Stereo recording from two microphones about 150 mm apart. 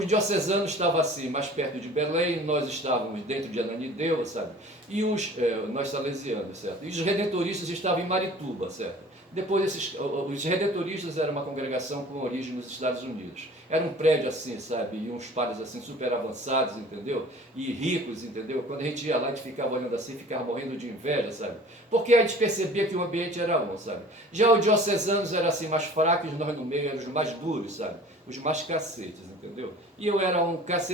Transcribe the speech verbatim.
os diocesanos estavam assim, mais perto de Belém, nós estávamos dentro de Ananindeua, sabe? E os, é, nós salesianos, certo? E os redentoristas estavam em Marituba, certo? Depois, esses, os redentoristas eram uma congregação com origem nos Estados Unidos. Era um prédio assim, sabe? E uns padres assim super avançados, entendeu? E ricos, entendeu? Quando a gente ia lá, a gente ficava olhando assim, ficava morrendo de inveja, sabe? Porque a gente percebia que o ambiente era bom, sabe? Já os diocesanos eram assim mais fracos, nós no meio éramos os mais duros, sabe? Os mais cacetes, entendeu? E eu era um cacete.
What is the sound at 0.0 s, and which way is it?
A man's voice, 50° right (ahead or behind).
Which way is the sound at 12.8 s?
50° right (ahead or behind).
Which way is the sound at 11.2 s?
45° right (ahead or behind).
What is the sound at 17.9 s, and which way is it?
Speech, 50° right (ahead or behind).